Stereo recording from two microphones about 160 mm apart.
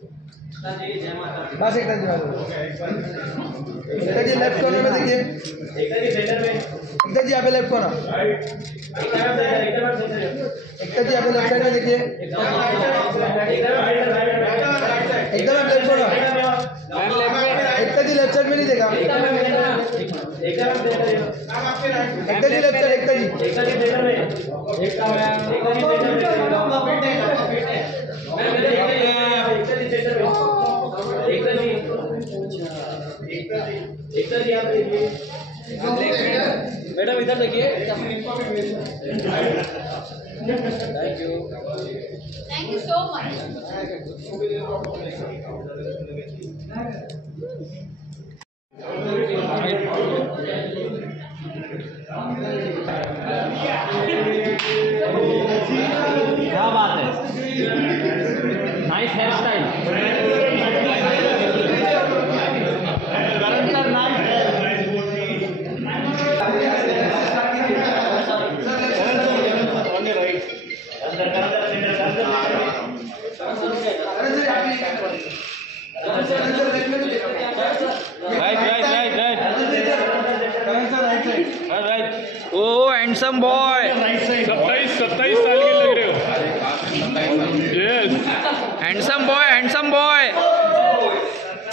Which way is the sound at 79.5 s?
Centre (ahead or behind).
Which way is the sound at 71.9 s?
20° right (ahead or behind).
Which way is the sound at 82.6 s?
Centre (ahead or behind).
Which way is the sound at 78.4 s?
40° right (ahead or behind).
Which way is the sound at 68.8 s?
Centre (ahead or behind).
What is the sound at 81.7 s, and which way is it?
Music, 50° right (ahead or behind).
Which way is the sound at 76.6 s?
Centre (ahead or behind).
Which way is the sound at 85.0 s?
80° left.